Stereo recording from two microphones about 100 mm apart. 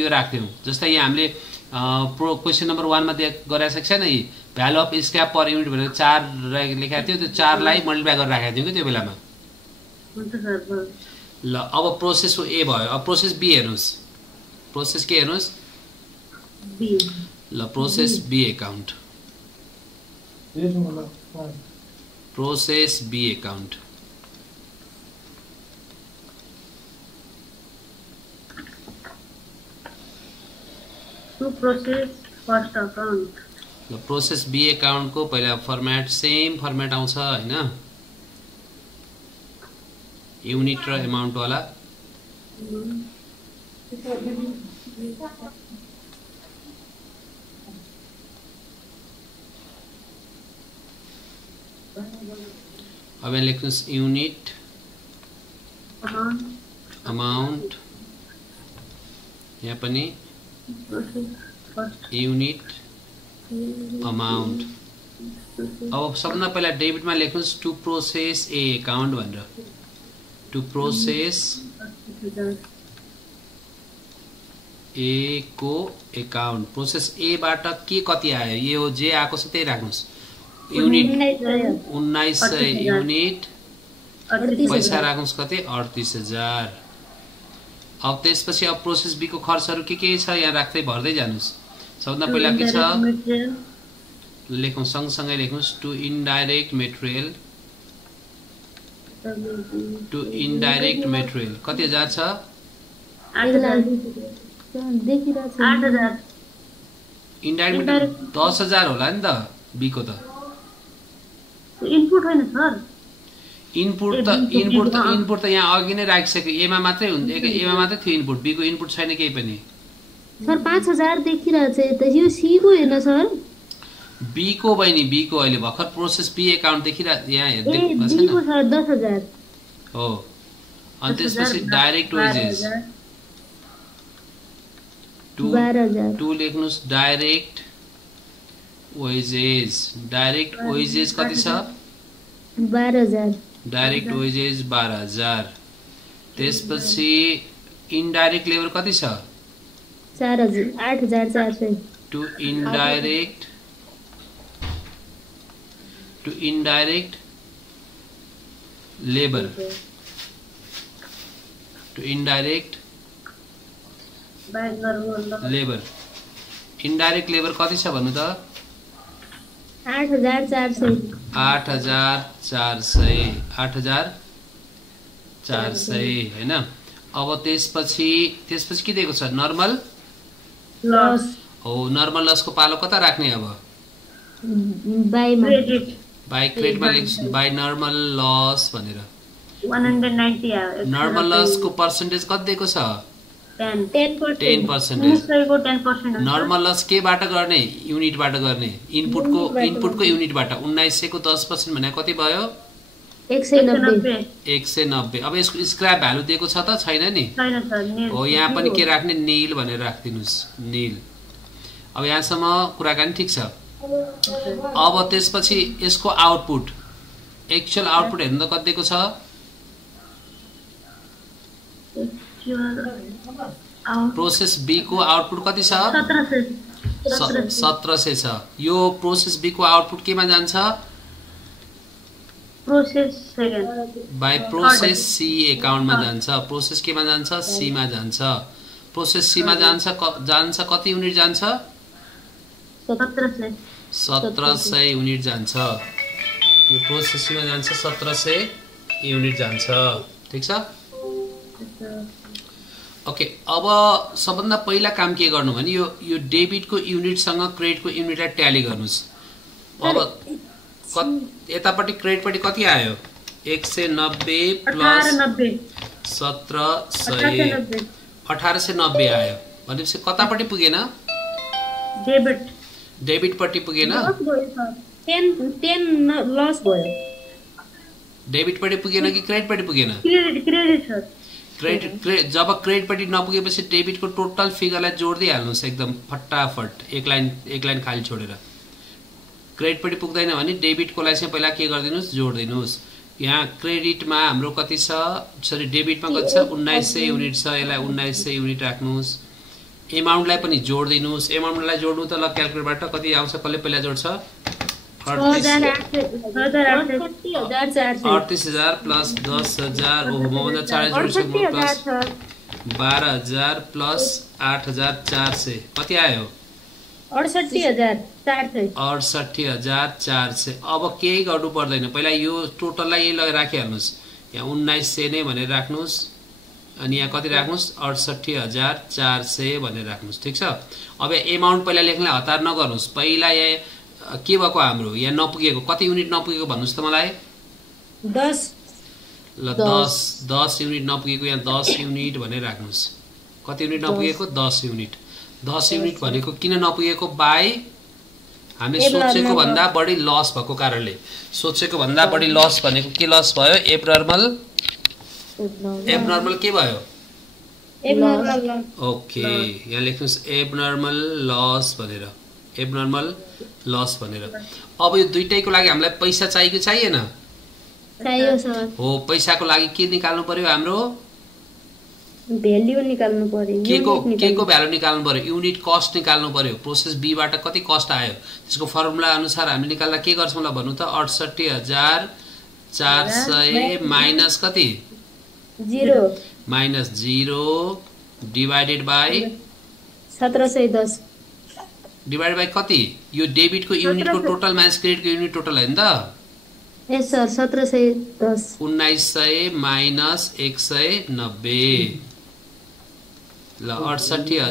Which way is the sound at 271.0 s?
20° left (ahead or behind).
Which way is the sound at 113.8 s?
5° right (ahead or behind).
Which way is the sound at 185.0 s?
Centre (ahead or behind).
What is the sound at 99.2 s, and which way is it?
A woman's voice, centre (ahead or behind).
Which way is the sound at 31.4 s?
Centre (ahead or behind).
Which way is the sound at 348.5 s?
Centre (ahead or behind).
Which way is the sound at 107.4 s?
10° right (ahead or behind).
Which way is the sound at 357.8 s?
Centre (ahead or behind).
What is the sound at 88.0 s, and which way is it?
A man's voice, 5° right (ahead or behind).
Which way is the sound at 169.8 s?
Centre (ahead or behind).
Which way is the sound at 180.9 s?
Centre (ahead or behind).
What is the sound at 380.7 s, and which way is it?
A man's voice, 5° right (ahead or behind).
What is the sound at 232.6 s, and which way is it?
A child's voice, centre (ahead or behind).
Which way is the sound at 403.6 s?
5° right (ahead or behind).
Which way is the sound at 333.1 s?
5° right (ahead or behind).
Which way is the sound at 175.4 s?
10° right (ahead or behind).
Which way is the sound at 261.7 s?
Centre (ahead or behind).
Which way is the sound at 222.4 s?
Centre (ahead or behind).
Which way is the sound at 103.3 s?
Centre (ahead or behind).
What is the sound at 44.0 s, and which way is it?
Speech, centre (ahead or behind).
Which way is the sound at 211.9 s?
5° right (ahead or behind).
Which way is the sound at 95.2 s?
5° right (ahead or behind).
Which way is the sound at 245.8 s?
25° left (ahead or behind).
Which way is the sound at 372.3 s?
Centre (ahead or behind).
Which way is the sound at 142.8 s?
Centre (ahead or behind).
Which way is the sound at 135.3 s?
Centre (ahead or behind).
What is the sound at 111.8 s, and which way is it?
A woman's voice, centre (ahead or behind).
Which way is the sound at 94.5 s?
10° right (ahead or behind).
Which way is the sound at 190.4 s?
Centre (ahead or behind).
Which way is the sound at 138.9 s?
10° right (ahead or behind).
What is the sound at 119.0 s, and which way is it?
A man's voice, 10° right (ahead or behind).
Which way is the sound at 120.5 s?
Centre (ahead or behind).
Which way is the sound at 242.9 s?
Centre (ahead or behind).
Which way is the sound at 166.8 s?
10° right (ahead or behind).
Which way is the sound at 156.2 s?
5° right (ahead or behind).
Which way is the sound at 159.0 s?
10° right (ahead or behind).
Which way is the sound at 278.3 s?
5° right (ahead or behind).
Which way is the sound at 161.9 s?
5° right (ahead or behind).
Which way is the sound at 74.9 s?
5° right (ahead or behind).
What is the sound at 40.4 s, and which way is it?
Speech, 5° right (ahead or behind).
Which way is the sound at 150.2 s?
Centre (ahead or behind).